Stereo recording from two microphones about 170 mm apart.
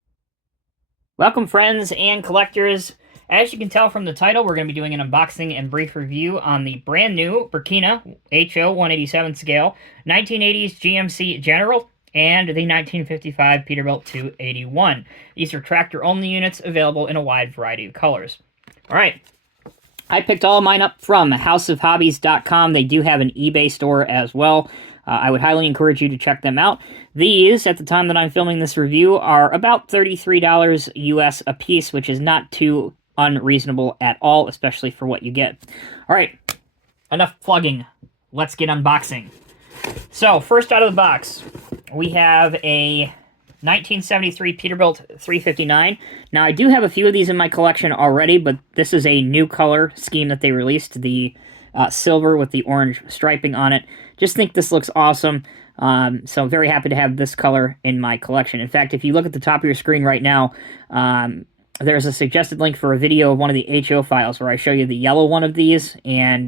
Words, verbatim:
Welcome, friends and collectors. As you can tell from the title, we're going to be doing an unboxing and brief review on the brand new Burkina H O one eighty-seven scale nineteen eighties G M C General and the nineteen fifty-five Peterbilt two eighty-one. These are tractor-only units available in a wide variety of colors. All right. I picked all of mine up from house of hobbies dot com. They do have an eBay store as well. Uh, I would highly encourage you to check them out. These, at the time that I'm filming this review, are about thirty-three dollars U S a piece, which is not too unreasonable at all, especially for what you get. All right, enough plugging. Let's get unboxing. So, first out of the box, we have a nineteen seventy-three Peterbilt three fifty-nine. Now, I do have a few of these in my collection already, but this is a new color scheme that they released, the uh, silver with the orange striping on it. Just think this looks awesome, um, so very happy to have this color in my collection. In fact, if you look at the top of your screen right now, um, there's a suggested link for a video of one of the H O files where I show you the yellow one of these and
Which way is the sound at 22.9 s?
25° right (ahead or behind).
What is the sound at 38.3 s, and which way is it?
Speech, 35° right (ahead or behind).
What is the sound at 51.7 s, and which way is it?
Speech, 40° right (ahead or behind).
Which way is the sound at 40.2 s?
45° right (ahead or behind).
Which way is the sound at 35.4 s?
30° right (ahead or behind).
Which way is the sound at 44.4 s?
45° right (ahead or behind).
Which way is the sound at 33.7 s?
25° right (ahead or behind).